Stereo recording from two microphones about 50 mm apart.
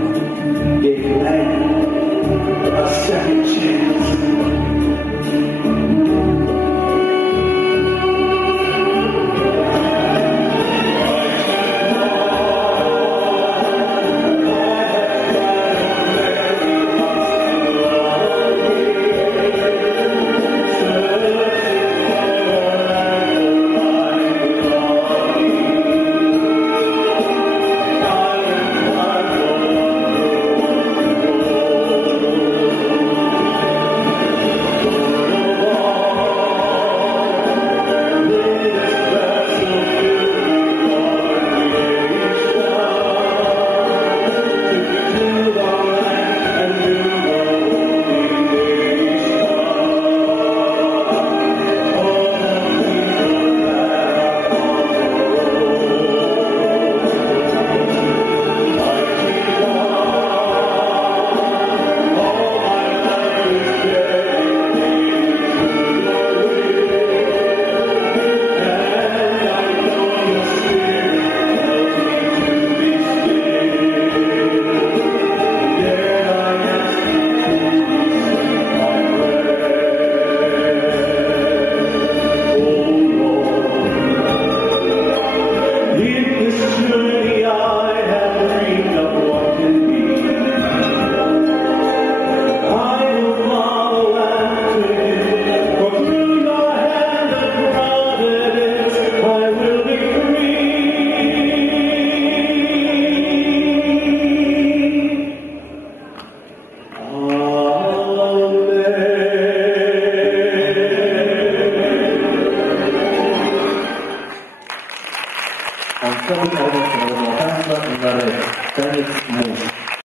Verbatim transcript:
gave land a second chance. Chciałbym oddać narodową pędzla i dalej. Ten jest mój.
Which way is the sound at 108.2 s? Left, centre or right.
Left.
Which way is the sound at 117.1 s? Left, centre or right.
Right.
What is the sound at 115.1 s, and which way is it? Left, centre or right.
Applause, right.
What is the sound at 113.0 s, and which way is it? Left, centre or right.
Music, left.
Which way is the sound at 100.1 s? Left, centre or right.
Left.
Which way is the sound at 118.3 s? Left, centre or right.
Right.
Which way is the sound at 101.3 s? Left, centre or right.
Left.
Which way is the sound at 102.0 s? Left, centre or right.
Left.